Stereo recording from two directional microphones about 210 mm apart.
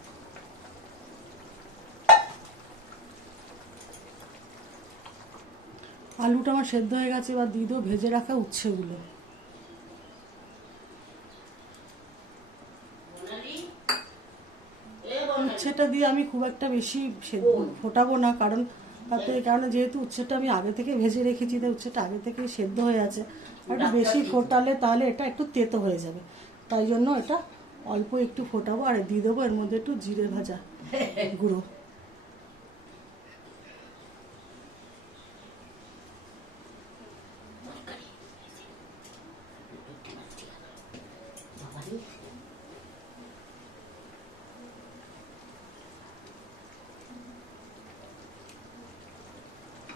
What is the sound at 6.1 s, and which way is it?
Speech, 35° right (ahead or behind).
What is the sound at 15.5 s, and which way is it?
Speech, 35° right (ahead or behind).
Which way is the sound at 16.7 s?
35° right (ahead or behind).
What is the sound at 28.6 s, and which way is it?
A woman's voice, 40° right (ahead or behind).